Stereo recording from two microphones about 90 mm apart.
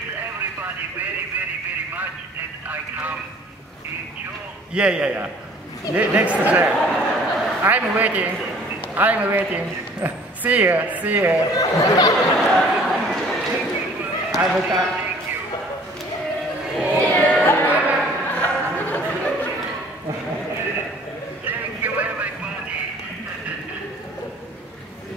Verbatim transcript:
Everybody very, very, very much that I come enjoy. Yeah, yeah, yeah. Ne next train. I'm waiting. I'm waiting. See you. See you. I'm Thank you. Thank you, everybody.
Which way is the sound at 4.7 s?
10° right (ahead or behind).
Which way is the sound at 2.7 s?
20° right (ahead or behind).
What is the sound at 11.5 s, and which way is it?
Speech, 45° left (ahead or behind).